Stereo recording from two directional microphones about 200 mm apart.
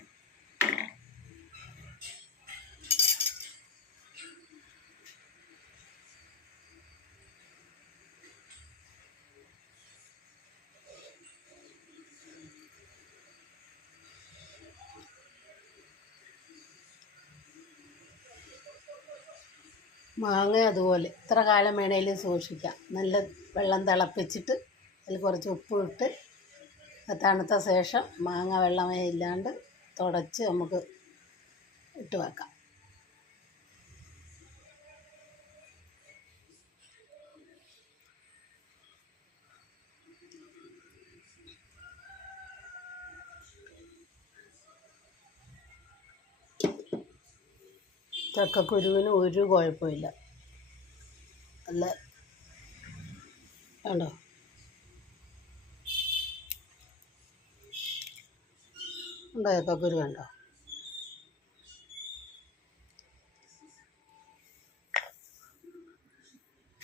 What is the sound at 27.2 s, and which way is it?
A woman's voice, 20° left (ahead or behind).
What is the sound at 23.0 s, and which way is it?
A woman's voice, 20° left (ahead or behind).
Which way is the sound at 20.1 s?
20° left (ahead or behind).